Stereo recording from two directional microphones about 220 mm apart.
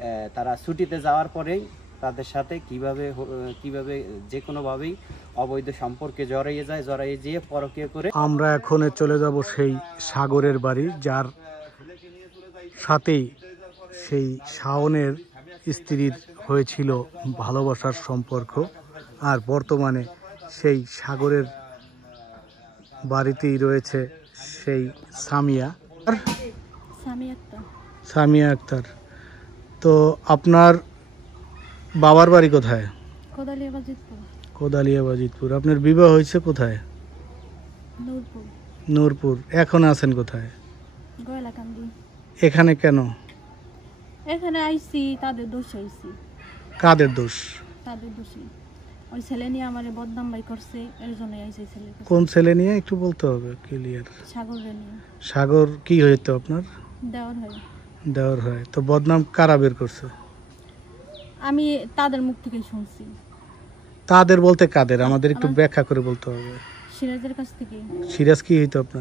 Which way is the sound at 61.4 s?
5° left (ahead or behind).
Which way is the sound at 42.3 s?
5° right (ahead or behind).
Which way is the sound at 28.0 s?
Centre (ahead or behind).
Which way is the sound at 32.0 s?
Centre (ahead or behind).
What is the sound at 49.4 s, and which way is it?
Speech, 35° left (ahead or behind).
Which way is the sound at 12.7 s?
5° left (ahead or behind).